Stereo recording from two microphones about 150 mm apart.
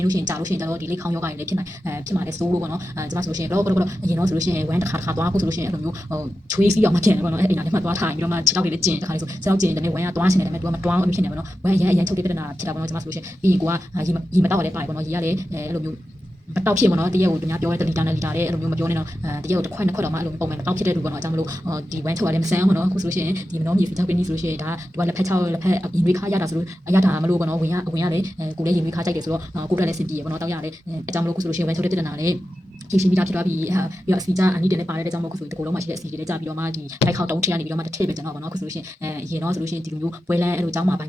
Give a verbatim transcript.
လို့ရှိရင်ကြာလို့ရှိရင်ကျတော့ဒီလေခေါင်းယောဂတွေလည်းဖြစ်နိုင်အဲဖြစ်မှာလဲစိုးလို့ပေါ့နော်အဲကျမဆိုလို့ရှိရင်ဘလော့ဘလော့ဘလော့အရင်တော့ဆိုလို့ရှိရင်ဝမ်းတစ်ခါတစ်ခါသွားဖို့ဆိုလို့ရှိရင်အဲ့လိုမျိုးဟိုချွေးစီးအောင်မဖြစ်နေပေါ့နော်အဲ့အိမ်နာထဲမှာသွားထိုင်ပြီးတော့မှခြေထောက်တွေလည်းကျင်တစ်ခါလေးဆိုခြေထောက်ကျင်တယ်ဝမ်းကသွားရှင်တယ်ဒါပေမဲ့သူကမတွားအောင်ဖြစ်နေပေါ့နော်ဝမ်းအရင်အရင်ချုပ်တဲ့ပြဿနာဖြစ်တာပေါ့နော်ကျမဆိုလို့ရှိရင်ပြီးကိုကရေမတောက်ရလဲပါတယ်ပေါ့နော်ရေရလဲအဲ့လိုမျိုးမတောက်ဖြစ်ပေါ့နော်တရက်ကိုသူများပြောရဲတလီတာနဲ့လီတာတဲ့အဲ့လိုမျိုးမပြောနဲ့တော့တရက်ကိုတစ်ခွက်နှစ်ခွက်တော့မှအဲ့လိုပုံမှန်မတောက်ဖြစ်တဲ့လူပေါ့နော်အကြောင်းမလို့ဒီဝမ်းချုပ်ရတယ်မဆန်းဘူးနော်အခုဆိုလို့ရှိရင်ဒီမနှောမြေဖီချောက်ပင်းကြီးဆိုလို့ရှိရင်ဒါသူကလက်ဖက်ချောက်လက်ဖက်ရင်သွေးခါရတာဆိုလို့အရတာမလို့ပေါ့နော်ဝင်ရဝင်ရလေကိုလည်းရင်သွေးခါကြိုက်တယ်ဆိုတော့ကိုလည်းလည်းစင်ပြေပေါ့နော်တောက်ရတယ်အကြောင်းမလို့အခုဆိုလို့ရှိရင်ဝမ်းချုပ်တဲ့ပြဿနာလေကြည့်ရှင်းပြီးသားဖြစ်သွားပြီပြီးတော့အစီကြအနီးတယ်လည်းပါတယ်တဲ့ကြောင့်မို့ခုဆိုဒီကိုလုံးမှာရှိတဲ့အစီတွေလည်းကြာပြီးတော့မှဒီထိုက်ခေါက်တုံးထရနေပြီးတော့မှတစ်ထည့်ပဲကျွန်တော်ပေါ့နော်အခုဆိုလို့ရှိရင်အဲရင်တော့ဆိုလို့ရှိရင်ဒီလိုမျိုးပွဲလန်းအဲ့လိုအကြောင်းမှာပိုင်း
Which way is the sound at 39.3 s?
20° right (ahead or behind).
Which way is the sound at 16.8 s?
15° right (ahead or behind).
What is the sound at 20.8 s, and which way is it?
A woman's voice, 20° right (ahead or behind).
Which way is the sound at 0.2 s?
20° right (ahead or behind).